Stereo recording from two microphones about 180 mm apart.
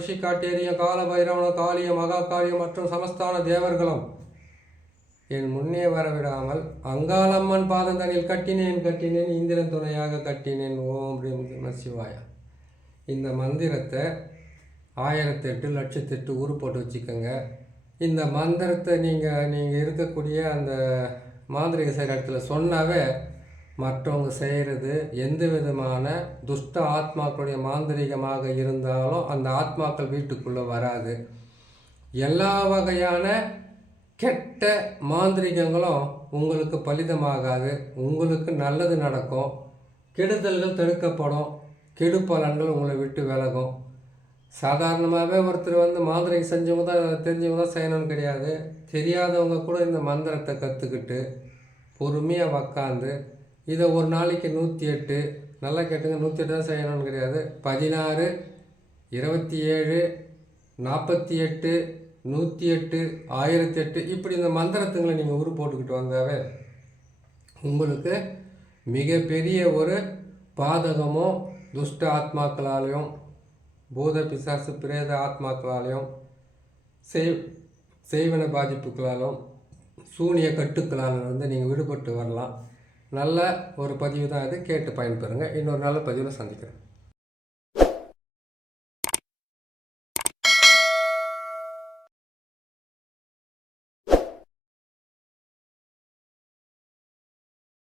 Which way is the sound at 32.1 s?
10° right (ahead or behind).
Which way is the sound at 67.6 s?
10° right (ahead or behind).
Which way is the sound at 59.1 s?
10° right (ahead or behind).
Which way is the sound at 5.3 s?
10° right (ahead or behind).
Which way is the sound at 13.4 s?
10° right (ahead or behind).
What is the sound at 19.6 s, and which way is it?
Speech, 15° right (ahead or behind).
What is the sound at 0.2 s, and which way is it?
A man's voice, 10° right (ahead or behind).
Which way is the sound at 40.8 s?
10° right (ahead or behind).